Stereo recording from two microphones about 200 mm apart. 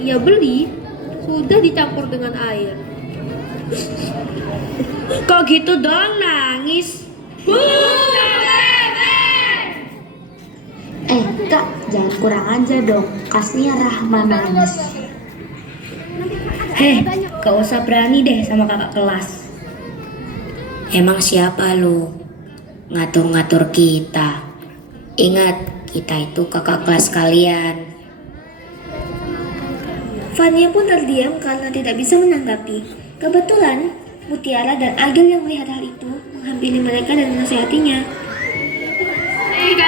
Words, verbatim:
Ia beli sudah dicampur dengan air. Kok gitu dong nangis? Eh kak, jangan kurang aja dong. Kasihnya Rahma nangis. Heh, gak usah berani deh sama kakak kelas. Emang siapa lu ngatur-ngatur kita? Ingat, kita itu kakak kelas kalian. Fania pun terdiam karena tidak bisa menanggapi. Kebetulan Mutiara dan Agil yang melihat hal itu menghampiri mereka dan menasihatinya.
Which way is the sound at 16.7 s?
40° left (ahead or behind).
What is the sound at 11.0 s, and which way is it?
A woman's voice, 45° left (ahead or behind).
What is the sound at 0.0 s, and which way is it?
A woman's voice, 45° left (ahead or behind).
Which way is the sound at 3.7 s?
40° left (ahead or behind).